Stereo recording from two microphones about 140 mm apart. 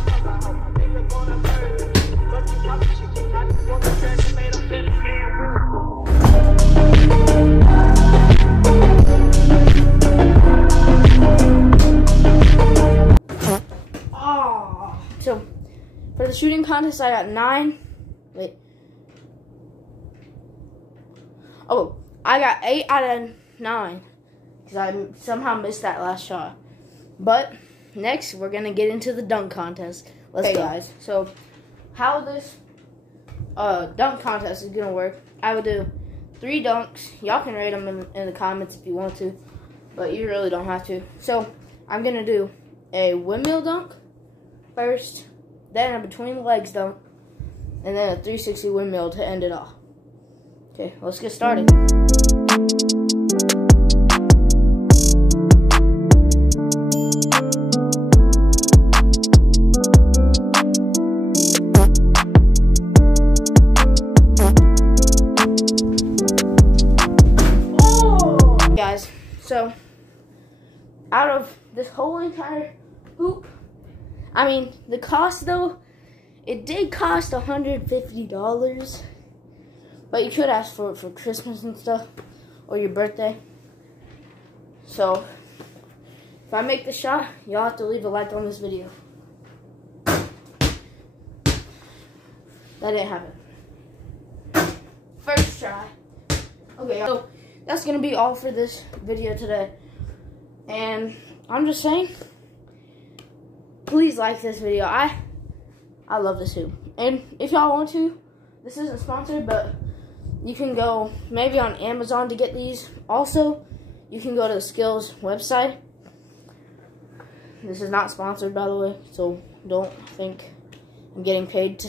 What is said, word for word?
So, for the shooting contest, I got nine. Wait. Oh, I got eight out of nine. Because I somehow missed that last shot. But, next, we're going to get into the dunk contest. Let's okay, go. guys. So, how this uh, dunk contest is going to work, I will do three dunks. Y'all can rate them in, in the comments if you want to. But you really don't have to. So, I'm going to do a windmill dunk first, then a between the legs dunk, and then a three sixty windmill to end it off. Okay, let's get started. Oh! Guys, so out of this whole entire hoop, I mean, the cost, though, it did cost one hundred fifty dollars. But you could ask for it for Christmas and stuff, or your birthday. So, if I make the shot, y'all have to leave a like on this video. That didn't happen. First try. Okay, so that's going to be all for this video today. And I'm just saying, please like this video. I I love this hoop. And if y'all want to, this isn't sponsored, but you can go maybe on Amazon to get these. Also, you can go to the Skills website. This is not sponsored, by the way, so don't think I'm getting paid to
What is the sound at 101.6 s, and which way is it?
Speech, 35° left (ahead or behind).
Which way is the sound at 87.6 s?
30° left (ahead or behind).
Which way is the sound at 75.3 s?
15° left (ahead or behind).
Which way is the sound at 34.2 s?
20° left (ahead or behind).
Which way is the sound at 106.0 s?
30° left (ahead or behind).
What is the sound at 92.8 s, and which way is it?
A woman's voice, 30° left (ahead or behind).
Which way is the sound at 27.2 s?
20° left (ahead or behind).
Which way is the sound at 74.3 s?
30° left (ahead or behind).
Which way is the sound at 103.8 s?
15° left (ahead or behind).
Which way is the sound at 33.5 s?
5° left (ahead or behind).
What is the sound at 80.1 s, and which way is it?
A woman's voice, 30° left (ahead or behind).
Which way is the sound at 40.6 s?
5° left (ahead or behind).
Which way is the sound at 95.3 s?
5° right (ahead or behind).